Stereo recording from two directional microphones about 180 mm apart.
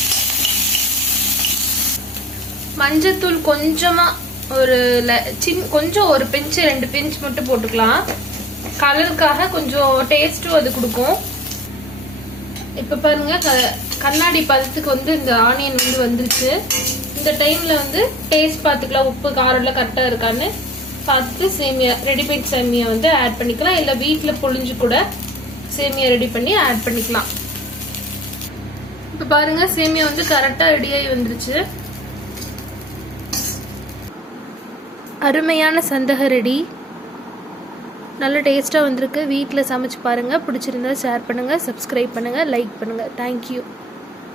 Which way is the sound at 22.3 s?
30° left (ahead or behind).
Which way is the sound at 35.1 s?
5° right (ahead or behind).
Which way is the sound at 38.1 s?
5° right (ahead or behind).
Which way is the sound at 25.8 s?
25° left (ahead or behind).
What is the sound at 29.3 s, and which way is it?
A woman's voice, 25° left (ahead or behind).